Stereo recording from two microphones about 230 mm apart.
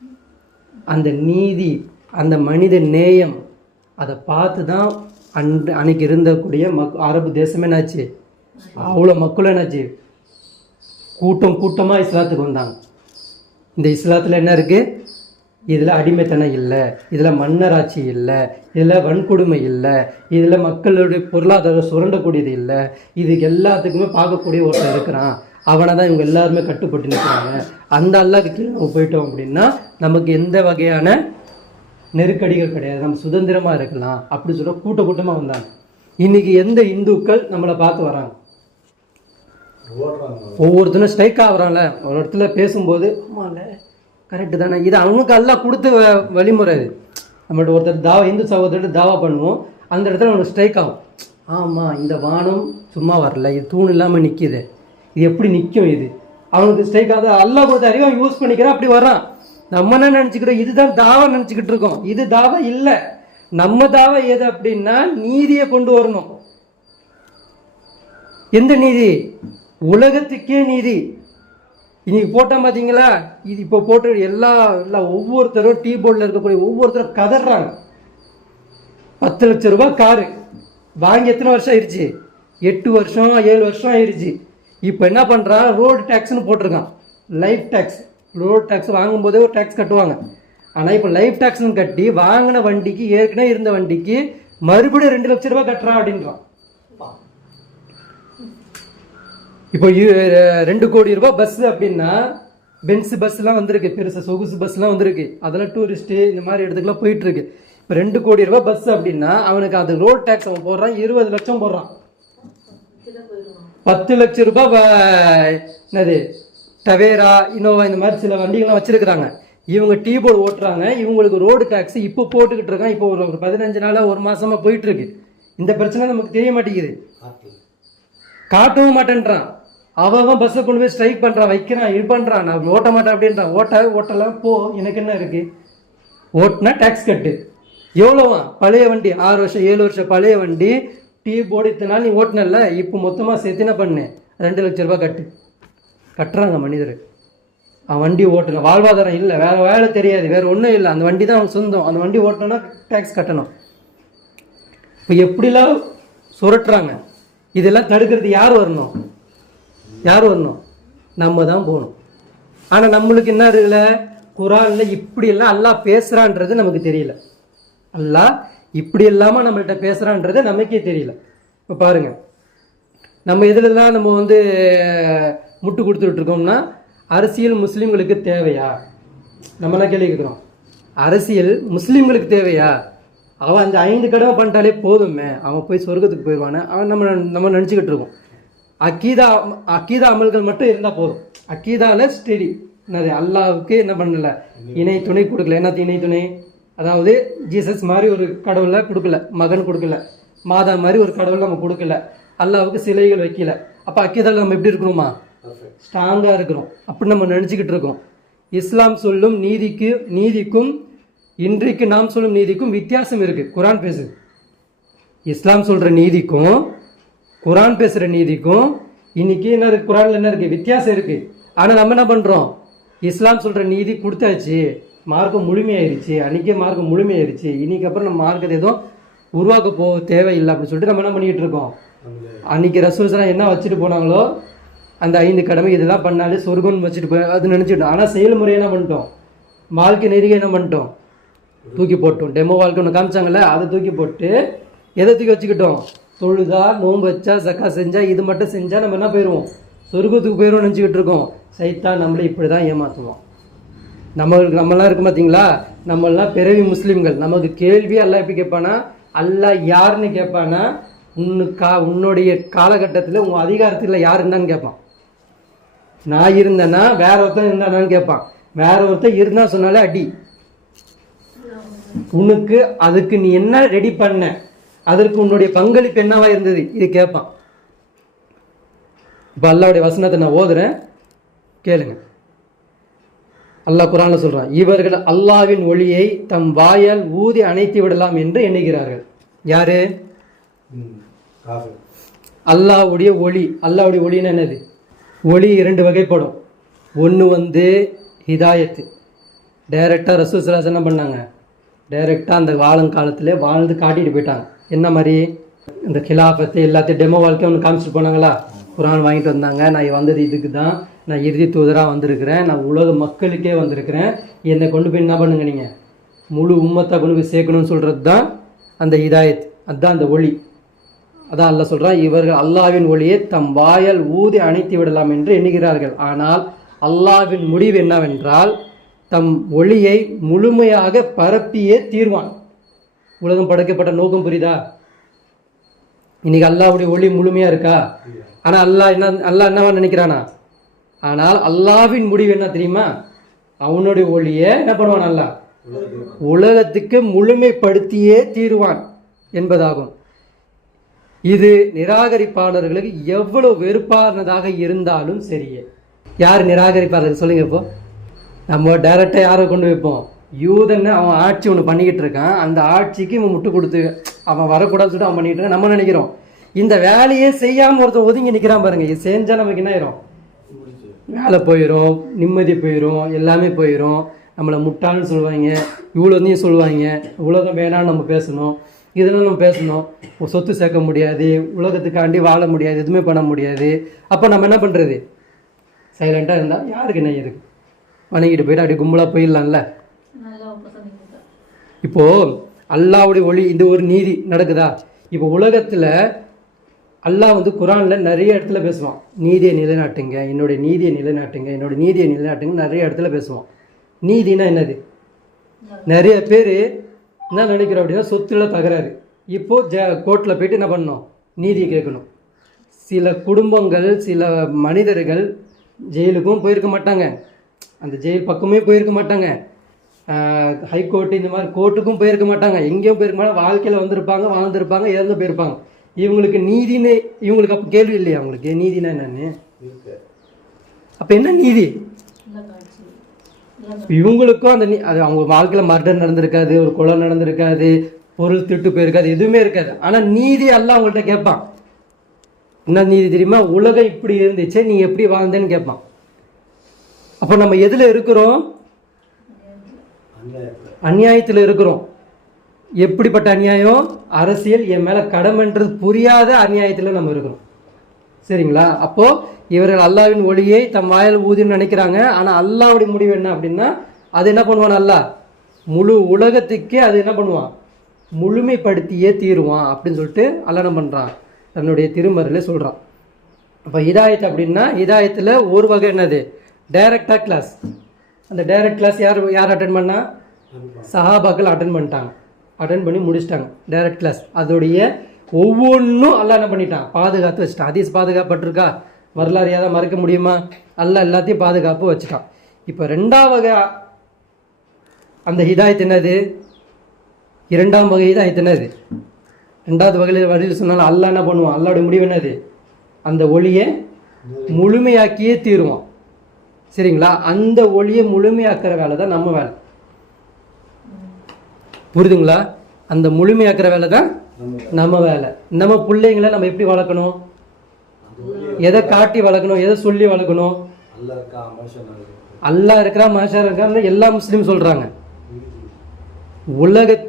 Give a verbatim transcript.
அந்த நீதி, அந்த மனித நேயம், அதை பார்த்து தான் அன்று அன்னைக்கு இருந்தக்கூடிய மக் அரபு தேசமே என்னாச்சு, அவ்வளோ மக்களும் என்னாச்சு, கூட்டம் கூட்டமாக இஸ்லாத்துக்கு வந்தாங்க. இந்த இஸ்லாத்தில் என்ன இருக்குது, இதில் அடிமைத்தனம் இல்லை, இதில் மன்னராட்சி இல்லை, இதில் வன்கொடுமை இல்லை, இதில் மக்களுடைய பொருளாதாரம் சுரண்டக்கூடியது இல்லை, இதுக்கு எல்லாத்துக்குமே பார்க்கக்கூடிய ஒருத்தர் இருக்கிறான், அவனை தான் இவங்க எல்லாருமே கட்டுப்பட்டு நிற்கிறாங்க. அந்த அல்லாஹ்க்கு கீழே நம்ம போயிட்டோம் அப்படின்னா நமக்கு எந்த வகையான நெருக்கடிகள் கிடையாது, நம்ம சுதந்திரமாக இருக்கலாம் அப்படி சொல்ல கூட்ட கூட்டமாக வந்தாங்க. இன்னைக்கு எந்த இந்துக்கள் நம்மளை பார்த்து வராங்க, ஒவ்வொருத்தரும் ஸ்ட்ரைக் ஆகுறான்ல, ஒரு இடத்துல பேசும்போது ஆமாம்ல கரெக்டு தானே, இது அவங்களுக்கு எல்லாம் கொடுத்த வழிமுறை. இது நம்மள்ட்ட ஒருத்தர் தாவா, இந்து சகோதரர் தாவா பண்ணுவோம், அந்த இடத்துல அவனுக்கு ஸ்ட்ரைக் ஆகும். ஆமாம், இந்த வானம் சும்மா வரல, இது தூண் இல்லாமல் நிற்கிது, இது எப்படி நிற்கும், இது அவனுக்கு ஸ்ட்ரைக் ஆகுது. அல்லா கொடுத்த அறிவை அவன் யூஸ் பண்ணிக்கிறான், அப்படி வர்றான். நம்ம என்ன நினச்சிக்கிறோம், இதுதான் தாவா நினச்சிக்கிட்டு இருக்கோம். இது தாவா இல்லை. நம்ம தாவா எது அப்படின்னா நீதியை கொண்டு வரணும். எந்த நீதி? உலகத்துக்கே நீதி. இன்னைக்கு போட்டால் பார்த்தீங்களா, இது இப்போ போட்டு எல்லா எல்லா ஒவ்வொருத்தரும் டீ போர்டில் இருக்கக்கூடிய ஒவ்வொருத்தரும் கதறாங்க. பத்து லட்சம் ரூபாய் காரு வாங்கி எத்தனை வருஷம் ஆயிடுச்சு, எட்டு வருஷம் ஏழு வருஷம் ஆயிடுச்சு. இப்போ என்ன பண்ணுறான், ரோடு டேக்ஸ்னு போட்டிருக்கான். லைஃப் டேக்ஸ், ரோடு டேக்ஸ் வாங்கும்போதே ஒரு டேக்ஸ் கட்டுவாங்க. ஆனால் இப்போ லைஃப் டேக்ஸ்னு கட்டி வாங்கின வண்டிக்கு, ஏற்கனவே இருந்த வண்டிக்கு மறுபடியும் ரெண்டு லட்சம் ரூபாய் கட்டுறான் அப்படின்றான். இப்போ ரெண்டு கோடி ரூபாய் பஸ் அப்படின்னா, பென்ஸ் பஸ்லாம் வந்திருக்கு, பெருசு சொகுசு பஸ்லாம் வந்திருக்கு, அதெல்லாம் டூரிஸ்ட்டு இந்த மாதிரி இடத்துக்குலாம் போயிட்டு இருக்கு. இப்போ ரெண்டு கோடி ரூபாய் பஸ் அப்படின்னா அவனுக்கு அது ரோட் டேக்ஸ் அவன் போடுறான், இருபது லட்சம் போடுறான். பத்து லட்சம் ரூபாய் என்னது டவேரா, இனோவா இந்த மாதிரி சில வண்டிகள்லாம் வச்சிருக்கிறாங்க. இவங்க டீ போர்டு ஓட்டுறாங்க, இவங்களுக்கு ரோடு டேக்ஸ் இப்போ போட்டுக்கிட்டு இருக்காங்க. இப்போ ஒரு பதினஞ்சு நாளா ஒரு மாசமா போயிட்டு இருக்கு. இந்த பிரச்சனை நமக்கு தெரிய மாட்டேங்குது, காட்டவும் மாட்டேன்றான். அவன் பஸ்ஸை கொண்டு போய் ஸ்ட்ரைக் பண்றான், வைக்கிறான், இது பண்றான், நான் ஓட்ட மாட்டேன் அப்படின்றான். ஓட்ட ஓட்டலாம் போ, எனக்கு என்ன இருக்கு, ஓட்டுனா டேக்ஸ் கட்டு. எவ்வளோவா பழைய வண்டி, ஆறு வருஷம் ஏழு வருஷம் பழைய வண்டி, டீ போர்டு இத்தனை நாள் நீ ஓட்டினல, இப்போ மொத்தமாக சேர்த்தினா பண்ணு, ரெண்டு லட்சம் ரூபாய் கட்டு. கட்டுறாங்க மனிதர். அவன் வண்டி ஓட்டணும், வாழ்வாதாரம் இல்லை, வேற வேலை தெரியாது, வேற ஒன்றும் இல்லை, அந்த வண்டி தான் அவன் சொந்தம். அந்த வண்டி ஓட்டணும்னா டேக்ஸ் கட்டணும். இப்போ எப்படிலாம் சுரட்டுறாங்க. இதெல்லாம் தடுக்கிறது யார் வரணும், யார் வரணும், நம்ம தான் போகணும். ஆனால் நம்மளுக்கு என்ன இருக்குல்ல, குரான்ல இப்படியெல்லாம் அல்லாஹ் பேசுறான்றது நமக்கு தெரியல. அல்லாஹ் இப்படி இல்லாமல் நம்மள்கிட்ட பேசுறான்றது நமக்கே தெரியல. இப்போ பாருங்க, நம்ம எதுலலாம் நம்ம வந்து முட்டு கொடுத்துட்டு இருக்கோம்னா, அரசியல் முஸ்லீம்களுக்கு தேவையா, நம்மளாம் கேள்வி கேட்குறோம். அரசியல் முஸ்லீம்களுக்கு தேவையா? அவன் அந்த ஐந்து கடமை பண்ணிட்டாலே போதுமே, அவன் போய் சொர்க்கத்துக்கு போயிடுவானே, அவன் நம்ம நம்ம நினச்சிக்கிட்டு இருக்கோம். அக்கீதா அக்கீதா அமல்கள் மட்டும் இருந்தால் போதும். அக்கீதால ஸ்டெடி, என்னது அல்லாவுக்கு என்ன பண்ணல, இணை துணை கொடுக்கல. என்னது இணை துணை? அதாவது ஜீசஸ் மாதிரி ஒரு கடவுளை கொடுக்கல, மகன் கொடுக்கல, மாதா மாதிரி ஒரு கடவுளை நம்ம கொடுக்கல, அல்லாவுக்கு சிலைகள் வைக்கல. அப்போ அக்கீதால நம்ம எப்படி இருக்கணுமா, ஸ்ட்ராங்காக இருக்கிறோம் அப்படின்னு நம்ம நினச்சிக்கிட்டு இருக்கோம். இஸ்லாம் சொல்லும் நீதிக்கு நீதிக்கும் இன்றைக்கு நாம் சொல்லும் நீதிக்கும் வித்தியாசம் இருக்கு. குரான் பேசு, இஸ்லாம் சொல்ற நீதிக்கும் குரான் பேசுற நீதிக்கும் இன்னைக்கு என்ன இருக்கு, குரான்ல என்ன இருக்கு, வித்தியாசம் இருக்கு. ஆனா நம்ம என்ன பண்றோம், இஸ்லாம் சொல்ற நீதி கொடுத்தாச்சு, மார்க்கம் முழுமையாயிருச்சு, அன்னைக்கே மார்க்கம் முழுமையாயிருச்சு, இன்னைக்கு அப்புறம் நம்ம மார்க்கத்தை எதுவும் உருவாக்க போக தேவையில்லை அப்படின்னு சொல்லிட்டு நம்ம என்ன பண்ணிட்டு இருக்கோம். அன்னைக்கு ரசூலுல்லாஹ் என்ன வச்சுட்டு போனாங்களோ அந்த ஐந்து கடமை இதெல்லாம் பண்ணாலே சொர்க்கம்னு வச்சுட்டு போய் அது நினைச்சிட்டோம். ஆனா செயல்முறை என்ன பண்ணிட்டோம், வாழ்க்கை நெறிகை என்ன பண்ணிட்டோம், தூக்கி போட்டோம். டெமோ வாழ்க்கை ஒன்று காமிச்சாங்கல்ல, அதை தூக்கி போட்டு எதை தூக்கி வச்சுக்கிட்டோம், தொழுதா நோன்பு வச்சா சக்கா செஞ்சா இது மட்டும் செஞ்சா நம்ம என்ன போயிடுவோம், சொர்க்கத்துக்கு போயிடுவோம் நினச்சிக்கிட்டு இருக்கோம். சைத்தான் நம்மளை இப்படி தான் ஏமாற்றுவோம். நம்மளுக்கு நம்மளாம் இருக்கு பார்த்தீங்களா, நம்மளாம் பிறவி முஸ்லீம்கள். நமக்கு கேள்வி அல்லாஹ் எப்படி கேட்பானா, அல்லாஹ் யாருன்னு கேட்பானா, உன்னு கா உன்னுடைய காலகட்டத்தில் உன் அதிகாரத்தில் யார் இருந்தான்னு கேட்பான். நான் இருந்தேன்னா வேற ஒருத்தன் இருந்தானான்னு கேட்பான். வேற ஒருத்தன் இருந்தா சொன்னாலே அடி. உனக்கு அதுக்கு நீ என்ன ரெடி பண்ண, அதற்கு உன்னுடைய பங்களிப்பு என்னவா இருந்தது, இது கேட்பான். இப்போ அல்லாஹ்வுடைய வசனத்தை நான் ஓதுறேன், கேளுங்க. அல்லாஹ் குர்ஆன்ல சொல்றான், இவர்கள் அல்லாஹ்வின் ஒளியை தம் வாயால் ஊதி அணைத்து விடலாம் என்று எண்ணுகிறார்கள். யாரு? அல்லாஹ்வுடைய ஒளி. அல்லாஹ்வுடைய ஒளின்னு என்னது? ஒளி இரண்டு வகைப்படும். ஒன்று வந்து ஹிதாயத்து, டைரெக்டாக ரசூல் ஸல்லல்லாஹு அலைஹி வஸல்லம் என்ன பண்ணாங்க, டைரெக்டாக அந்த வாழுங்காலத்தில் வாழ்ந்து காட்டிட்டு போயிட்டாங்க. என்ன மாதிரி? இந்த கிலாஃபத்து எல்லாத்தையும் டெமோ வாழ்க்கை ஒன்று காமிச்சிட்டு போனாங்களா, குர்ஆன் வாங்கிட்டு வந்தாங்க, நான் வந்தது இதுக்கு தான், நான் இறுதி தூதராக வந்திருக்கிறேன், நான் உலக மக்களுக்கே வந்திருக்கிறேன், என்னை கொண்டு போய் என்ன பண்ணுங்க, நீங்கள் முழு உம்மத்தை கொண்டு போய் சேர்க்கணும்னு சொல்கிறது தான் அந்த ஹிதாயத், அதுதான் அந்த ஒளி. அதான் அல்லாஹ் சொல்கிறான், இவர்கள் அல்லாஹ்வின் ஒளியை தம் வாயால் ஊதி அணைத்து விடலாம் என்று எண்ணுகிறார்கள். ஆனால் அல்லாஹ்வின் முடிவு என்னவென்றால், தம் ஒளியை முழுமையாக பரப்பியே தீர்வான். உலகம் படைக்கப்பட்ட நோக்கம் புரியுதா? இன்னைக்கு அல்லாஹ்வுடைய ஒளி முழுமையாக இருக்கா? ஆனால் அல்லாஹ் என்ன அல்லாஹ் என்னவா நினைக்கிறானா? ஆனால் அல்லாஹ்வின் முடிவு என்ன தெரியுமா? அவனுடைய ஒளியை என்ன பண்ணுவான்? அல்லாஹ் உலகத்துக்கு முழுமைப்படுத்தியே தீருவான் என்பதாகும். இது நிராகரிப்பாளர்களுக்கு எவ்வளவு வெறுப்பானதாக இருந்தாலும் சரியே. யார் நிராகரிப்பாளர்கள் சொல்லுங்க? இப்போ நம்ம டைரக்டாக யாரை கொண்டு வைப்போம்? யூதன்னு அவன் ஆட்சி ஒன்று பண்ணிக்கிட்டு இருக்கான், அந்த ஆட்சிக்கு இவன் முட்டு கொடுத்து அவன் வரக்கூடாதுன்னு சொல்லிட்டு அவன் பண்ணிக்கிட்டு இருக்கான். நம்ம நினைக்கிறோம் இந்த வேலையே செய்யாமல் ஒருத்தர் ஒதுங்கி நிற்கிறான் பாருங்க, இது செஞ்சால் நமக்கு என்ன ஆயிரும்? வேலை போயிடும், நிம்மதி போயிடும், எல்லாமே போயிடும். நம்மளை முட்டாள்னு சொல்லுவாங்க, இவ்வளோதையும் சொல்லுவாங்க, உலகம் வேணான்னு நம்ம பேசணும், இதெல்லாம் நம்ம பேசணும், சொத்து சேர்க்க முடியாது, உலகத்துக்காண்டி வாழ முடியாது, எதுவுமே பண்ண முடியாது. அப்போ நம்ம என்ன பண்ணுறது? சைலண்ட்டாக இருந்தால் யாருக்கு என்ன இருக்கு? வணங்கிட்டு போயிட்டு அப்படி கும்பலாக போயிடலாம்ல. இப்போது அல்லாஹ்வுடைய ஒளி, இந்த ஒரு நீதி நடக்குதா? இப்போ உலகத்தில் அல்லாஹ் வந்து குர்ஆனில் நிறைய இடத்துல பேசுவான், நீதியை நிலைநாட்டுங்க, என்னுடைய நீதியை நிலைநாட்டுங்க, என்னோட நீதியை நிலைநாட்டுங்க, நிறைய இடத்துல பேசுவான். நீதினா என்னது? நிறைய பேர் என்ன நினைக்கிறோம் அப்படின்னா, சொத்துல தகராறு, இப்போது ஜ கோர்ட்டில் போயிட்டு என்ன பண்ணணும்? நீதியை கேட்கணும். சில குடும்பங்கள், சில மனிதர்கள் ஜெயிலுக்கும் போயிருக்க மாட்டாங்க, அந்த ஜெயில் பக்கமே போயிருக்க மாட்டாங்க, ஹைகோர்ட்டு இந்த மாதிரி கோர்ட்டுக்கும் போயிருக்க மாட்டாங்க, எங்கேயும் போயிருக்க மாட்டாங்க, வாழ்க்கையில் வந்திருப்பாங்க, வாழ்ந்துருப்பாங்க, இறந்து போயிருப்பாங்க. இவங்களுக்கு நீதினு இவங்களுக்கு அப்போ கேள்வி இல்லையா? அவங்களுக்கு நீதினா என்னன்னு? அப்போ என்ன நீதி? இவங்களுக்கும் அந்த அது அவங்க வாழ்க்கையில் மர்டர் நடந்திருக்காது, ஒரு கொலை நடந்திருக்காது, பொருள் திட்டு போயிருக்காது, எதுவுமே இருக்காது. ஆனால் நீதி எல்லாம் அவங்கள்ட்ட கேட்பான். என்ன நீதி தெரியுமா? உலகம் இப்படி இருந்துச்சு, நீ எப்படி வாழ்ந்தேன்னு கேட்பான். அப்போ நம்ம எதில் இருக்கிறோம்? அநியாயத்தில் இருக்கிறோம். எப்படிப்பட்ட அநியாயம்? அரசியல் என் மேலே கடமைன்றது புரியாத அநியாயத்தில் நம்ம இருக்கிறோம். சரிங்களா? அப்போது இவர்கள் அல்லாஹ்வின் ஒளியை தம் வாயால் ஊதின்னு நினைக்கிறாங்க. ஆனால் அல்லாஹ்வுடைய முடிவு என்ன அப்படின்னா, அது என்ன பண்ணுவான்? அல்லாஹ் முழு உலகத்துக்கே அது என்ன பண்ணுவான்? முழுமைப்படுத்தியே தீருவான் அப்படின்னு சொல்லிட்டு அல்லாஹ் என்ன பண்ணுறான்? தன்னுடைய திருமறையில சொல்கிறான். அப்போ ஹிதாயத் அப்படின்னா, ஹிதாயத்தில் ஒரு வகை என்னது? டைரக்டாக கிளாஸ். அந்த டைரக்ட் கிளாஸ் யார் யார் அட்டன் பண்ணா? சஹாபாக்கள் அட்டன் பண்ணிட்டாங்க, அட்டன் பண்ணி முடிச்சிட்டாங்க டைரக்ட் கிளாஸ். அதோடைய ஒவ்வொன்றும் அல்லாஹ் என்ன பண்ணிட்டான்? பாதுகாத்து வச்சுட்டான். ஹதீஸ் பாதுகாப்பட்டிருக்கா? வரலாறு ஏதாவது மறக்க முடியுமா? அல்லாஹ் எல்லாத்தையும் பாதுகாப்பு வச்சுட்டான். இப்போ ரெண்டாவது அந்த ஹிதாயத் என்னது? இரண்டாம் வகை ஹிதாயத் என்னது? ரெண்டாவது வகையில் வழியில் சொன்னாலும் அல்லாஹ் என்ன பண்ணுவான்? அல்லாஹ்வுடைய முடிவு என்னது? அந்த ஒளியை முழுமையாக்கியே தீருவான். சரிங்களா? அந்த ஒளியை முழுமையாக்குற வேலை தான் நம்ம வேலை. புரியுதுங்களா? அந்த முழுமையாக்குற வேலை தான் நம்ம வேலை. நம்ம பிள்ளைங்களை நம்ம எப்படி வளர்க்கணும்? எதை காட்டி வளர்க்கணும்? எதை சொல்லி வளர்க்கணும்? அல்லாஹ் இருக்கிறா, மாஷா இருக்கா, எல்லா முஸ்லீம் சொல்றாங்க. உலக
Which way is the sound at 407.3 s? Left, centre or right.
Right.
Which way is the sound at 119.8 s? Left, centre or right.
Right.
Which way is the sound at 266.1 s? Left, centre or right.
Right.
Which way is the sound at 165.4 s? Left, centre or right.
Right.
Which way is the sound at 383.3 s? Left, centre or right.
Right.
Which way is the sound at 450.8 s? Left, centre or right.
Right.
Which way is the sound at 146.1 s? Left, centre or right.
Right.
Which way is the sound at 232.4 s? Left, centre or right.
Right.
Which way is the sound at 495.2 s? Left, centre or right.
Right.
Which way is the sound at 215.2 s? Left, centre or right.
Right.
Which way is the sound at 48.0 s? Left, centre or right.
Right.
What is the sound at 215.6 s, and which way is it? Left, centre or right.
A man's voice, right.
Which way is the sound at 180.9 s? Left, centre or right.
Right.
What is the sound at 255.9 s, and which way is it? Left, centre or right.
Speech, right.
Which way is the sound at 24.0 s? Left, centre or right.
Right.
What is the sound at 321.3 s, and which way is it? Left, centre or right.
A man's voice, right.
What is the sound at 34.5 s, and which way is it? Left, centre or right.
Speech, right.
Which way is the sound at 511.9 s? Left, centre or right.
Right.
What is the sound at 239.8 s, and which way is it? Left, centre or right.
Speech, right.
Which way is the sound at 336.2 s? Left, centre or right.
Right.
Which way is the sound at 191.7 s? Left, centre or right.
Right.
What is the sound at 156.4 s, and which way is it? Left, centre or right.
A man's voice, right.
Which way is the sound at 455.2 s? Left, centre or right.
Right.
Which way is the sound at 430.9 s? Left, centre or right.
Right.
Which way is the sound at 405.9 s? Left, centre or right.
Right.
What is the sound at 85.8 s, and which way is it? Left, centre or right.
A man's voice, right.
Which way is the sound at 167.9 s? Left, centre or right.
Right.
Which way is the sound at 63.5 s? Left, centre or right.
Right.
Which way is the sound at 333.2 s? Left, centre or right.
Right.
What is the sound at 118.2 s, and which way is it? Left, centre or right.
A man's voice, right.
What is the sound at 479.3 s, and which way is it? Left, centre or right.
A man's voice, right.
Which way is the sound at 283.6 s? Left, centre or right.
Right.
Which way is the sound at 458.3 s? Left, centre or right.
Right.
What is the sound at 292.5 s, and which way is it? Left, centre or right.
A man's voice, right.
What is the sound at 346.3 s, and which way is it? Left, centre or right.
A man's voice, right.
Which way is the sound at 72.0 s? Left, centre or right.
Right.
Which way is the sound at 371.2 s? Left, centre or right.
Right.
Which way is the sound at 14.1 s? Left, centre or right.
Right.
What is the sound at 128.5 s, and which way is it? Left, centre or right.
A man's voice, right.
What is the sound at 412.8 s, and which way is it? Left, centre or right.
Speech, right.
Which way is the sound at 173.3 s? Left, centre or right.
Right.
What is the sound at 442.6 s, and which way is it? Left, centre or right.
A man's voice, right.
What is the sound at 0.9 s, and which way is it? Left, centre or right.
Speech, right.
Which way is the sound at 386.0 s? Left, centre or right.
Right.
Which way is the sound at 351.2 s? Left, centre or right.
Right.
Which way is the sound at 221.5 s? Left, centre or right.
Right.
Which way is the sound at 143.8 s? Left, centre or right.
Right.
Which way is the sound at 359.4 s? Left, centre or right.
Right.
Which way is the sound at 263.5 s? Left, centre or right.
Right.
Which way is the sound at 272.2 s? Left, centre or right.
Right.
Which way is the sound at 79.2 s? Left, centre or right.
Right.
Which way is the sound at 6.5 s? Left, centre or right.
Right.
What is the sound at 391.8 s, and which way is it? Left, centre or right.
A man's voice, right.